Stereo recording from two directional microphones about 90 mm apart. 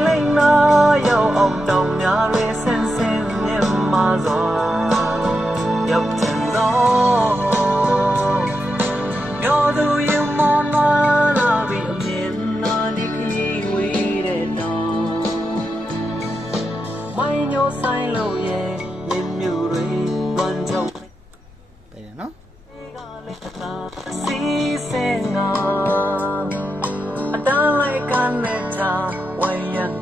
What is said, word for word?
lên na yêu ông đồng nhà re sen sen em mà gió dọc chân gió yo du yêu mon hoa là vì âm nhiên na đi khi quý đến đó mấy nhô say lâu về nhìn nhiều rồi quan trọng đây là nó si sen nga ta lại can mẹ cha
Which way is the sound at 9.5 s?
20° right (ahead or behind).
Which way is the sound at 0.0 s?
Centre (ahead or behind).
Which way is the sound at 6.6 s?
Centre (ahead or behind).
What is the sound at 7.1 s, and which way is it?
Music, 25° right (ahead or behind).